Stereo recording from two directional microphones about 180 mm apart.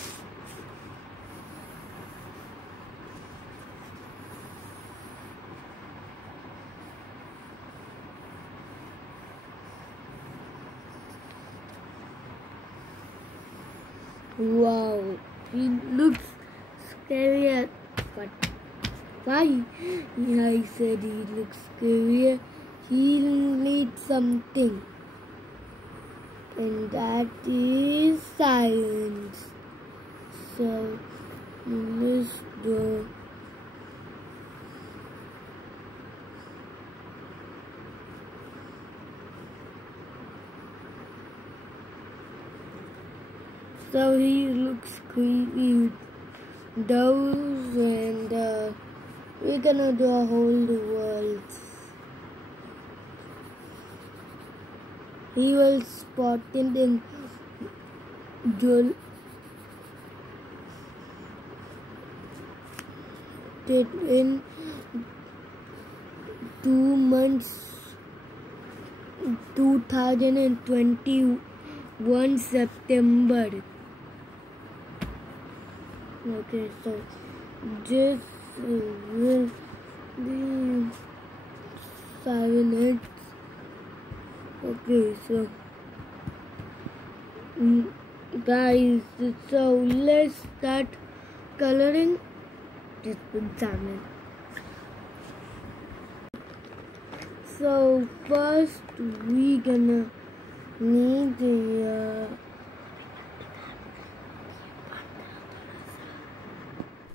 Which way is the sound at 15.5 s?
5° right (ahead or behind).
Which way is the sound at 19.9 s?
20° right (ahead or behind).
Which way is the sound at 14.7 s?
25° right (ahead or behind).